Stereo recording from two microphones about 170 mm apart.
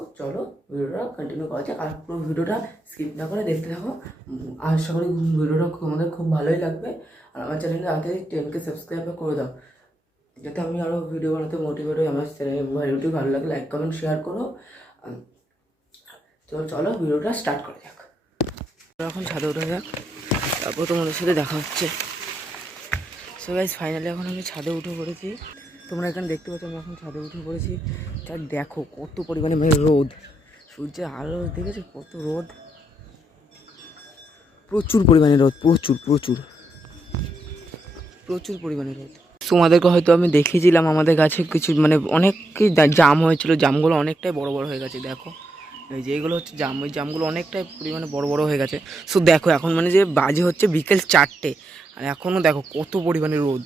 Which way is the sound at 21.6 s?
Centre (ahead or behind).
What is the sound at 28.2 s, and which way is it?
Speech, 10° left (ahead or behind).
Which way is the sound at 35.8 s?
35° left (ahead or behind).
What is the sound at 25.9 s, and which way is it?
Speech, 15° left (ahead or behind).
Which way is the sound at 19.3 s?
Centre (ahead or behind).